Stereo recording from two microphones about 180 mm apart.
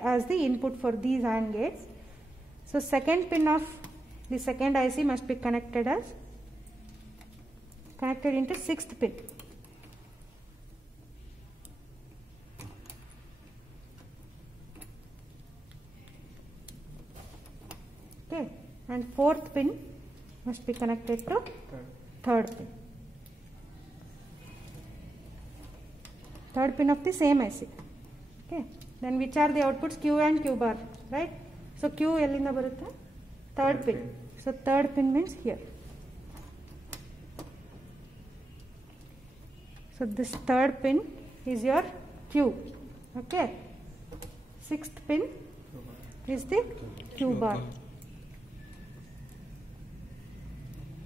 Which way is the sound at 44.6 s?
5° right (ahead or behind).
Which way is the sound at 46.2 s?
5° right (ahead or behind).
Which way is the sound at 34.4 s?
10° right (ahead or behind).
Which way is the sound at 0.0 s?
5° right (ahead or behind).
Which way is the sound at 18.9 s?
10° right (ahead or behind).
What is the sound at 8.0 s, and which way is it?
A woman's voice, 10° right (ahead or behind).